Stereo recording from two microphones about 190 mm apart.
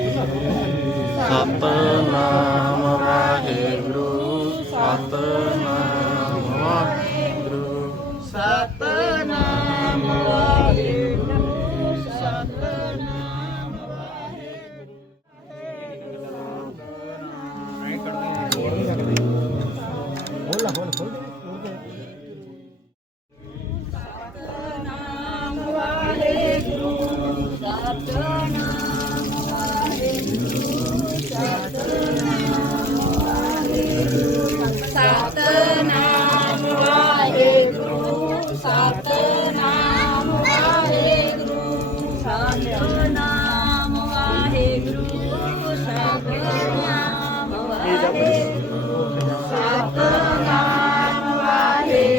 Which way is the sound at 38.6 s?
25° left (ahead or behind).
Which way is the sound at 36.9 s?
25° right (ahead or behind).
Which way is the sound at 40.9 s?
20° left (ahead or behind).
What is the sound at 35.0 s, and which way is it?
A capella, 50° right (ahead or behind).